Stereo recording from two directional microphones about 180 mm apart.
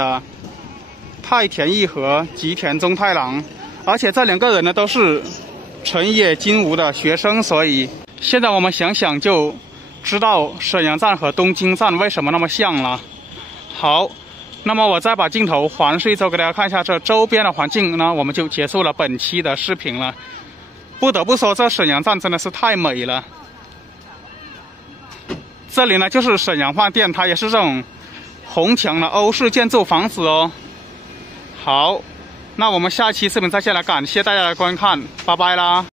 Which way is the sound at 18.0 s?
10° right (ahead or behind).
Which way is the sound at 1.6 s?
15° right (ahead or behind).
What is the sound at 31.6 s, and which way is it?
Speech, centre (ahead or behind).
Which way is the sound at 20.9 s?
15° right (ahead or behind).